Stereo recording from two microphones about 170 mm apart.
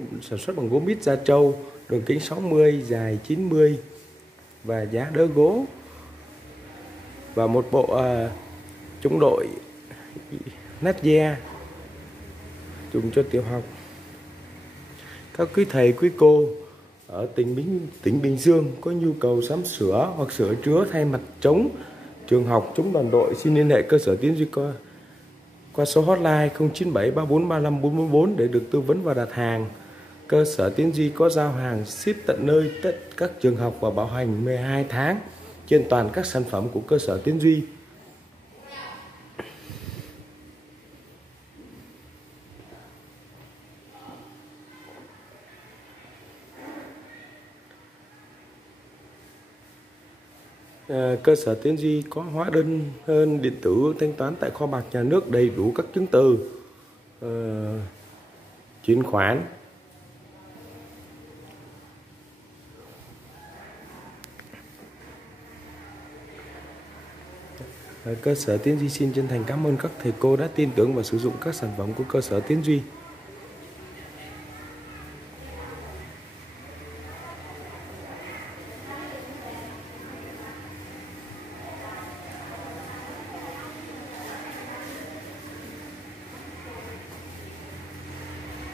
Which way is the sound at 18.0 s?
Centre (ahead or behind).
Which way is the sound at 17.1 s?
10° right (ahead or behind).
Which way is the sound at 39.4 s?
5° left (ahead or behind).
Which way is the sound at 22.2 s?
5° right (ahead or behind).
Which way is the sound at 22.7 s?
15° left (ahead or behind).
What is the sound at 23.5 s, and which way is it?
Speech, centre (ahead or behind).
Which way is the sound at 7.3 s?
Centre (ahead or behind).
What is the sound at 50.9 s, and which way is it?
Speech, 5° right (ahead or behind).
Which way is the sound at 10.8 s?
Centre (ahead or behind).